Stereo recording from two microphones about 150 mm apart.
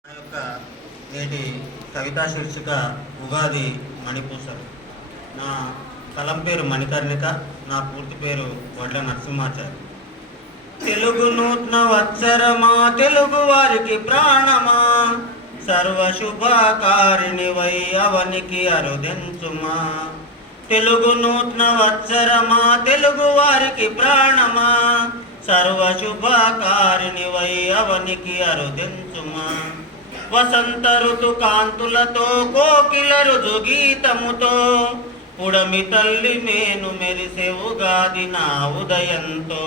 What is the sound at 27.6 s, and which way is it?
Mantra, 35° left (ahead or behind).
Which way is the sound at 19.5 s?
35° left (ahead or behind).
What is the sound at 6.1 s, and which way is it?
A man's voice, 30° left (ahead or behind).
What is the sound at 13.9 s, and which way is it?
A man's voice, 35° left (ahead or behind).